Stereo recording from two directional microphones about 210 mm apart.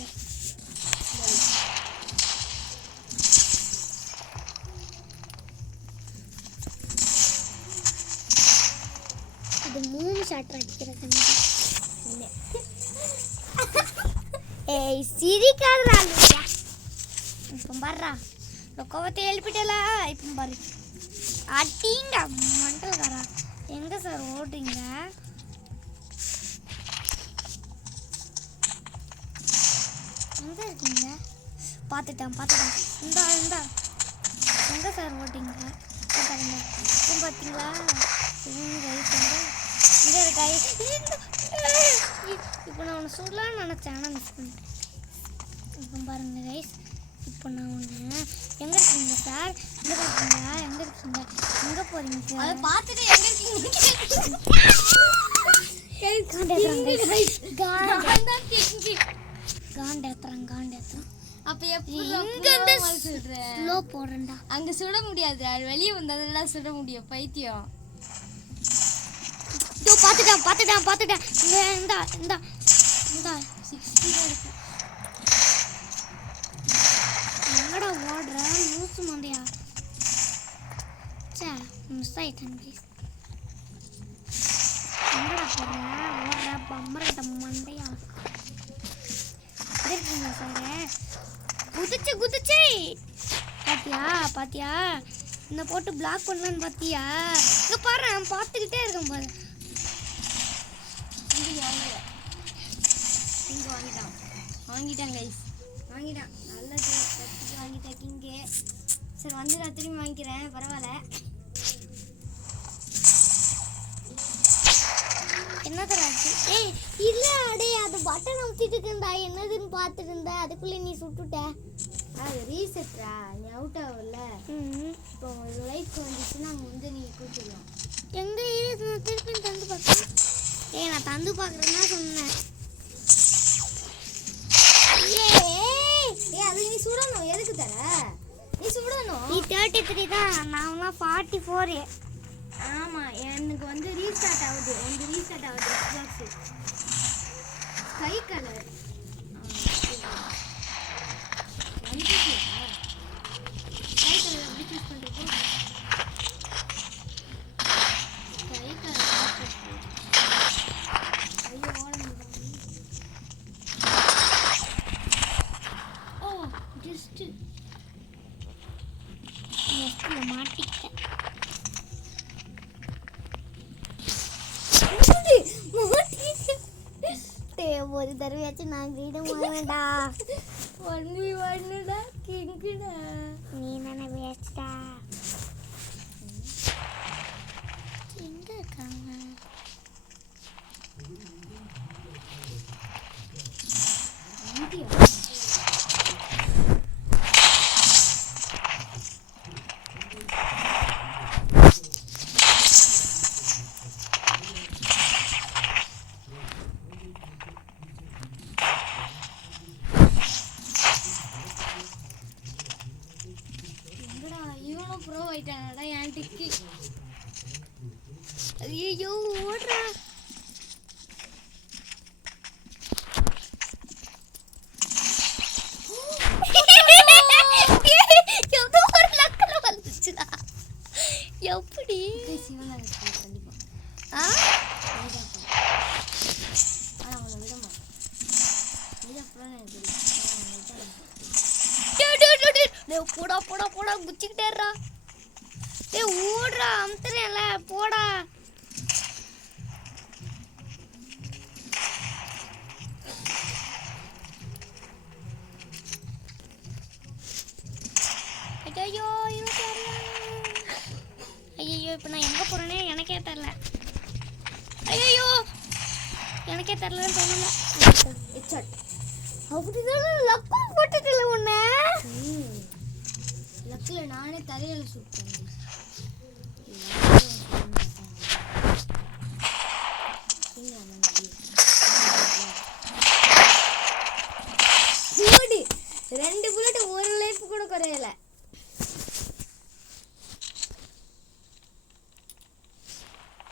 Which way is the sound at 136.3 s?
35° left (ahead or behind).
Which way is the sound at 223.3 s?
50° left (ahead or behind).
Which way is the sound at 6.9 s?
50° left (ahead or behind).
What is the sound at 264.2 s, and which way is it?
Music, 45° left (ahead or behind).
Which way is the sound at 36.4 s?
50° left (ahead or behind).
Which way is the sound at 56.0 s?
40° left (ahead or behind).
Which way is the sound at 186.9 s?
45° left (ahead or behind).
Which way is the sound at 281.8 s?
25° left (ahead or behind).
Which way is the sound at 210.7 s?
30° left (ahead or behind).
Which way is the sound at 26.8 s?
45° left (ahead or behind).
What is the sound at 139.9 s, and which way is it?
Speech, 10° right (ahead or behind).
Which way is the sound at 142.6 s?
15° left (ahead or behind).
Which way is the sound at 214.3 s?
25° left (ahead or behind).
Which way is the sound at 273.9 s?
20° left (ahead or behind).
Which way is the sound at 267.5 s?
50° left (ahead or behind).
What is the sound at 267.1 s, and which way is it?
Speech, 50° left (ahead or behind).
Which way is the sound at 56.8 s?
35° left (ahead or behind).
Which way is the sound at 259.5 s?
50° left (ahead or behind).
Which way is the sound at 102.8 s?
50° left (ahead or behind).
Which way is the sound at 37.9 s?
30° left (ahead or behind).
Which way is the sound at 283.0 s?
45° left (ahead or behind).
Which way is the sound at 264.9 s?
5° left (ahead or behind).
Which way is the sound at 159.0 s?
20° left (ahead or behind).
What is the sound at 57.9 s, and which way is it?
A child's voice, 20° left (ahead or behind).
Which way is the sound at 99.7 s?
45° left (ahead or behind).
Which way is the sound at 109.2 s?
30° left (ahead or behind).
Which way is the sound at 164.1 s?
20° left (ahead or behind).